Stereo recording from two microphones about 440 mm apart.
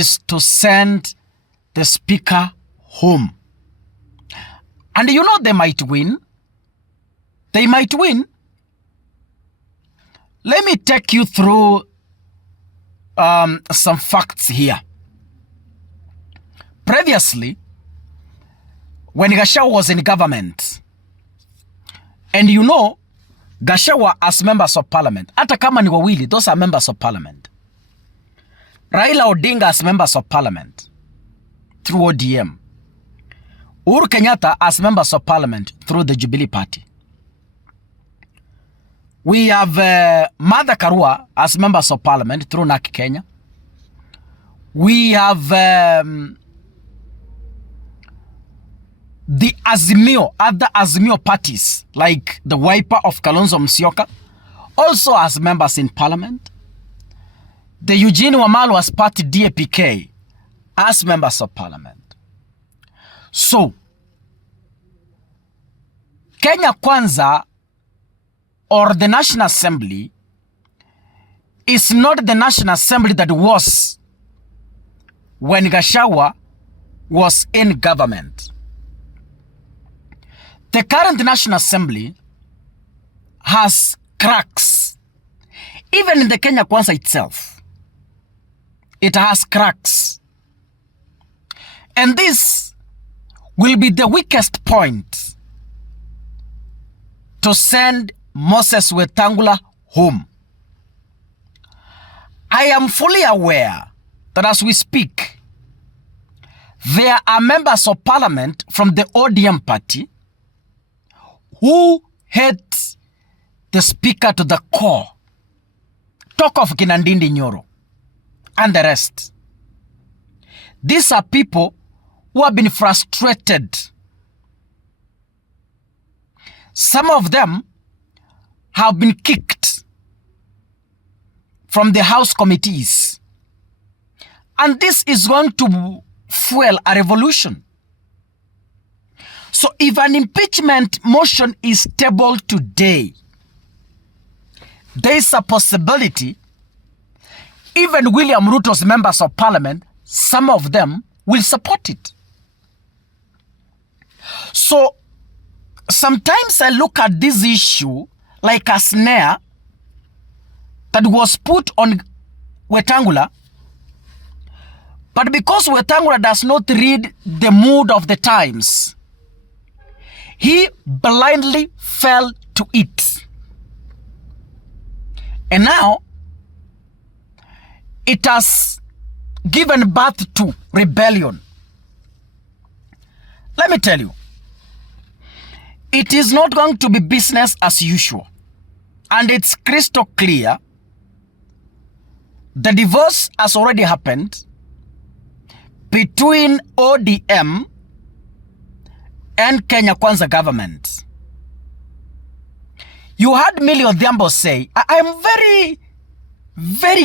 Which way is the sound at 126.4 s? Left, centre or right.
Left.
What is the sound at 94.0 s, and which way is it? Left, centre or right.
Speech, centre.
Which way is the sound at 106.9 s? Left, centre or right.
Left.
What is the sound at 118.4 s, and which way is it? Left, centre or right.
Speech, left.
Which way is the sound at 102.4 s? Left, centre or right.
Left.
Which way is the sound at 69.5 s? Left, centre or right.
Left.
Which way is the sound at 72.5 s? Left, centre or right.
Centre.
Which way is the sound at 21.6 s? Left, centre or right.
Centre.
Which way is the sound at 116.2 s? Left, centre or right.
Left.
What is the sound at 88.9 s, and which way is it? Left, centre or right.
Speech, centre.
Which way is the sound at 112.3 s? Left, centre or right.
Centre.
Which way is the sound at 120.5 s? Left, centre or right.
Left.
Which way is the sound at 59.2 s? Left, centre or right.
Left.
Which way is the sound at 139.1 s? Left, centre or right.
Centre.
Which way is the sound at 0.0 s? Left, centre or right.
Left.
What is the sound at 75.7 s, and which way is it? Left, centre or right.
Speech, centre.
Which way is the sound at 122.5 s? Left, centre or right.
Centre.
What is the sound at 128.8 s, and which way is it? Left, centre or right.
A man's voice, centre.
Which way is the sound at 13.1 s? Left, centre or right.
Left.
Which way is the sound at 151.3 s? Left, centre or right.
Left.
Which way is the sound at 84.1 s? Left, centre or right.
Centre.